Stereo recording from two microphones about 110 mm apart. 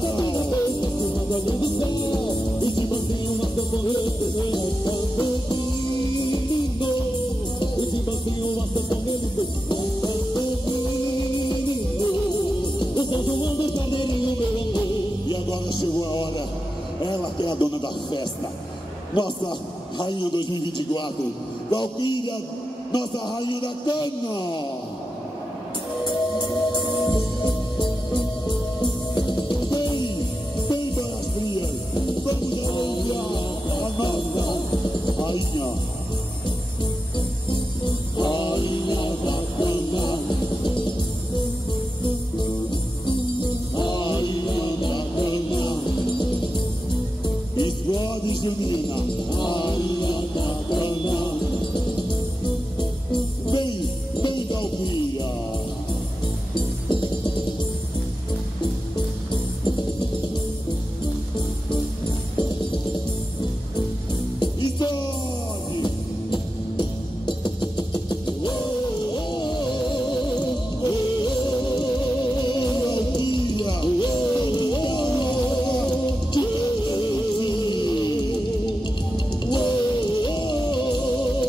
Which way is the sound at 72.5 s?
40° left (ahead or behind).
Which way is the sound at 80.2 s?
40° left (ahead or behind).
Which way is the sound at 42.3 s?
45° left (ahead or behind).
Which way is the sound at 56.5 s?
45° left (ahead or behind).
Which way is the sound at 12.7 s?
45° left (ahead or behind).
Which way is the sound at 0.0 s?
40° left (ahead or behind).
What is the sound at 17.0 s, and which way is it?
Speech, 45° left (ahead or behind).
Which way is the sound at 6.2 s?
45° left (ahead or behind).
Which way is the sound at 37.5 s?
40° left (ahead or behind).